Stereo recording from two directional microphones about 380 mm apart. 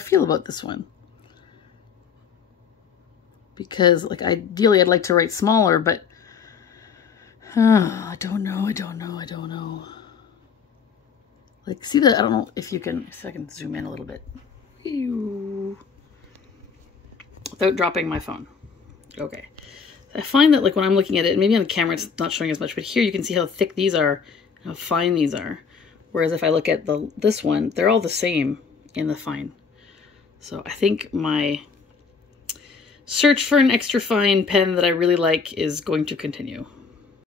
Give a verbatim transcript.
feel about this one. Because, like, ideally I'd like to write smaller, but uh, I don't know, I don't know, I don't know. Like, see that? I don't know if you can, if I can zoom in a little bit. Without dropping my phone. Okay. I find that, like, when I'm looking at it, maybe on the camera it's not showing as much, but here you can see how thick these are, how fine these are. Whereas if I look at the this one, they're all the same in the fine. So I think my search for an extra fine pen that I really like is going to continue.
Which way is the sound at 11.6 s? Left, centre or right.
Centre.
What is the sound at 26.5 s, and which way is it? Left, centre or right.
Speech, right.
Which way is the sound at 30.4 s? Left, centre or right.
Centre.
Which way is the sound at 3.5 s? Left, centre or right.
Centre.